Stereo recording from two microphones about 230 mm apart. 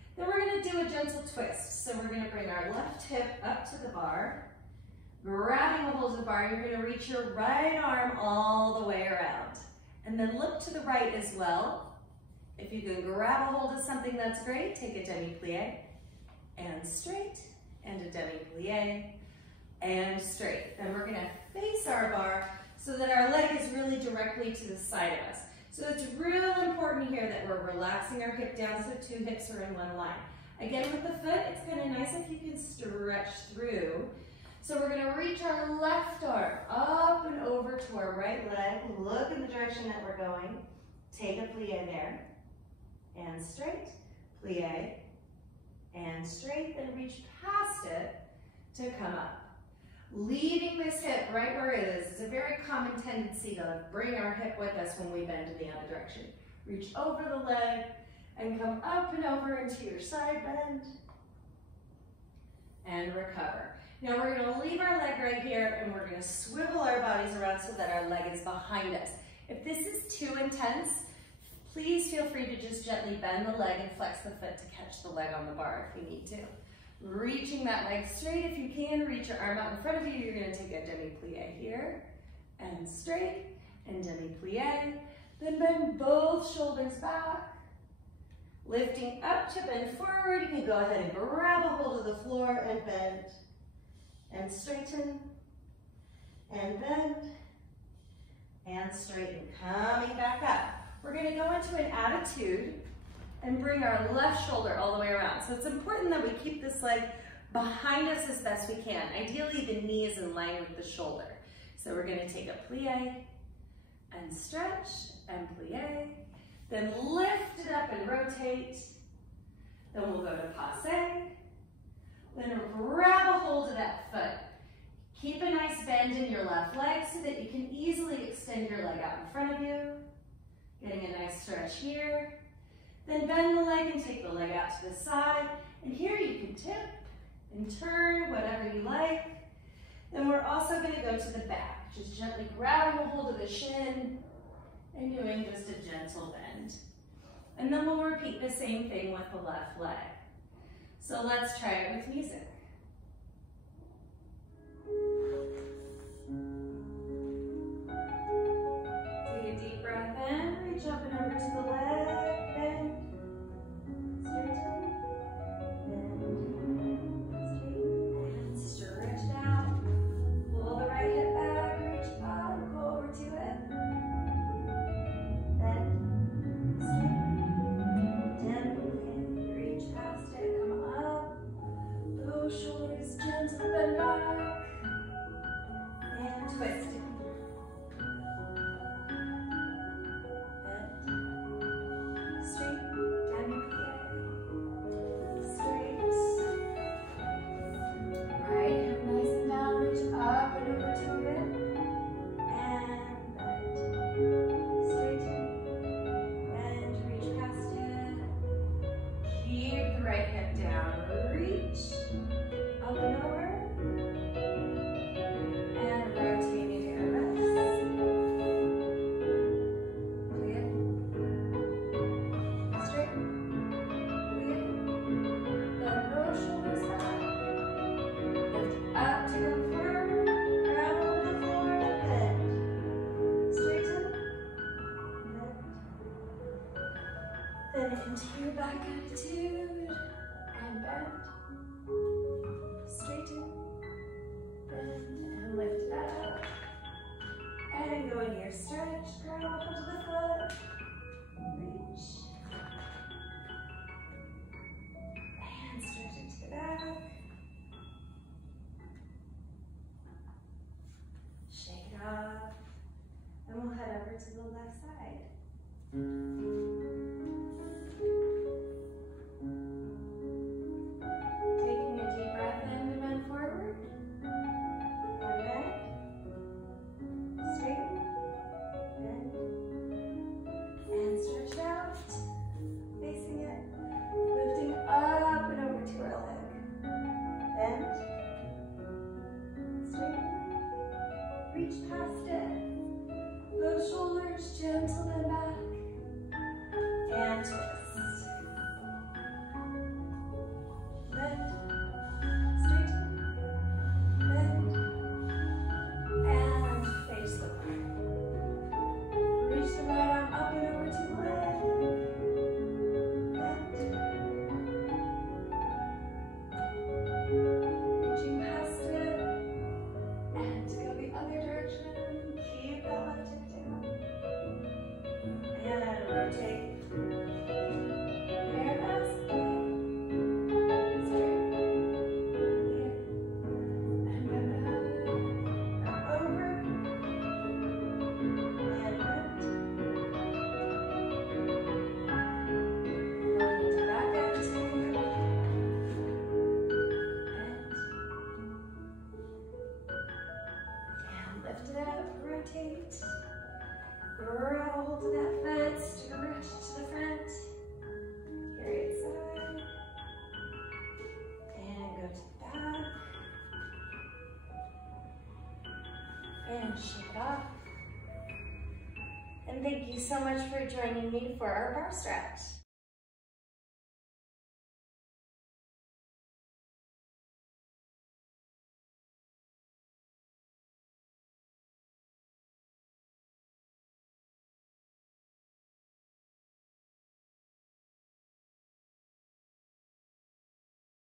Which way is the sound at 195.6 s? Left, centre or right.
Left.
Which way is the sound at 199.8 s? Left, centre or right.
Left.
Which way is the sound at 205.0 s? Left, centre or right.
Centre.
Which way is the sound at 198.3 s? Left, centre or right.
Centre.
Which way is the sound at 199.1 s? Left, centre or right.
Left.